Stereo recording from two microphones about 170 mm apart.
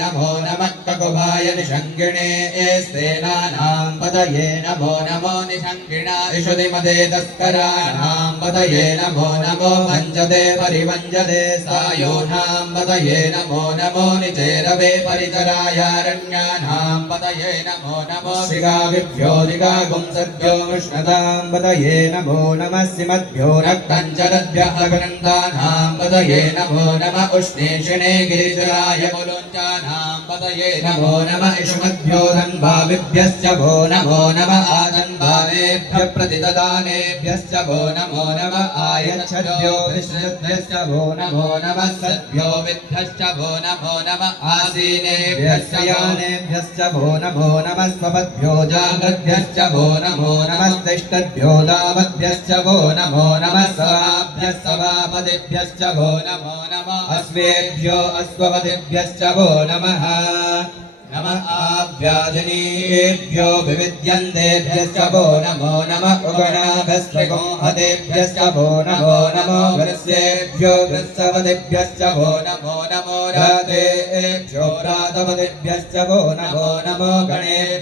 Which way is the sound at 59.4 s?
40° left (ahead or behind).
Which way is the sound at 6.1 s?
40° left (ahead or behind).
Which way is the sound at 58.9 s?
40° left (ahead or behind).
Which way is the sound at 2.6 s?
40° left (ahead or behind).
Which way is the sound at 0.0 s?
40° left (ahead or behind).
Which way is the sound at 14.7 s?
40° left (ahead or behind).